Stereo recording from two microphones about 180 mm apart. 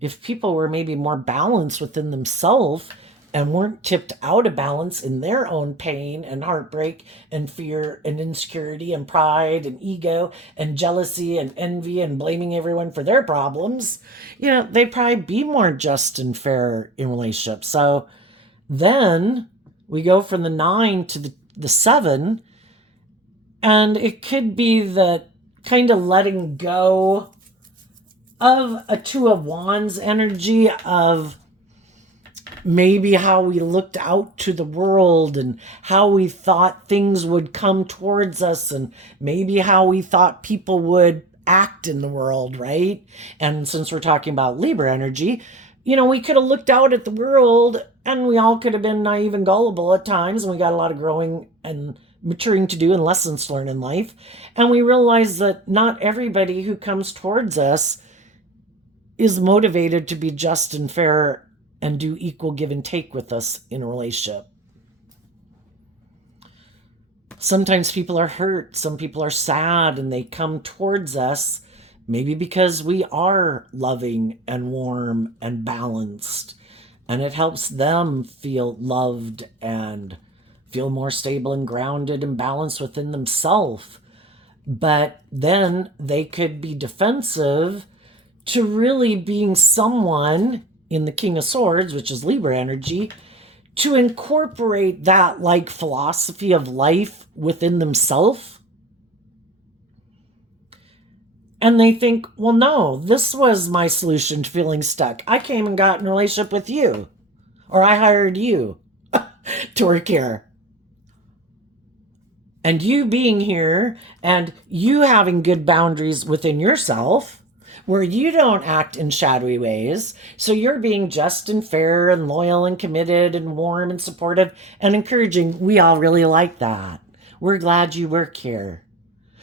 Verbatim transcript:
if people were maybe more balanced within themselves and weren't tipped out of balance in their own pain and heartbreak and fear and insecurity and pride and ego and jealousy and envy and blaming everyone for their problems, you know, they'd probably be more just and fair in relationships. So then we go from the nine to the, the seven, and it could be the kind of letting go of a Two of Wands energy of maybe how we looked out to the world and how we thought things would come towards us and maybe how we thought people would act in the world, right? And since we're talking about Libra energy, you know, we could have looked out at the world and we all could have been naive and gullible at times, and we got a lot of growing and maturing to do and lessons to learn in life. And we realize that not everybody who comes towards us is motivated to be just and fair and do equal give and take with us in a relationship. Sometimes people are hurt, some people are sad, and they come towards us maybe because we are loving and warm and balanced, and it helps them feel loved and feel more stable and grounded and balanced within themselves. But then they could be defensive to really being someone in the King of Swords, which is Libra energy, to incorporate that like philosophy of life within themselves. And they think, well, no, this was my solution to feeling stuck. I came and got in a relationship with you, or I hired you to work here. And you being here and you having good boundaries within yourself, where you don't act in shadowy ways, so you're being just and fair and loyal and committed and warm and supportive and encouraging. We all really like that. We're glad you work here.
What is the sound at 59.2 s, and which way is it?
Speech, 40° right (ahead or behind).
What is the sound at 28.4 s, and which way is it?
Speech, 30° right (ahead or behind).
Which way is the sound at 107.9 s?
40° right (ahead or behind).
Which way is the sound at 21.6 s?
35° right (ahead or behind).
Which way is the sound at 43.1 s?
40° right (ahead or behind).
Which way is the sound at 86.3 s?
30° right (ahead or behind).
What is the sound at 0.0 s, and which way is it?
Speech, 30° right (ahead or behind).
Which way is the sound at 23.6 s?
35° right (ahead or behind).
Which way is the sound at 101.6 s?
30° right (ahead or behind).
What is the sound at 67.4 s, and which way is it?
Speech, 40° right (ahead or behind).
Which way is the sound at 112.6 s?
35° right (ahead or behind).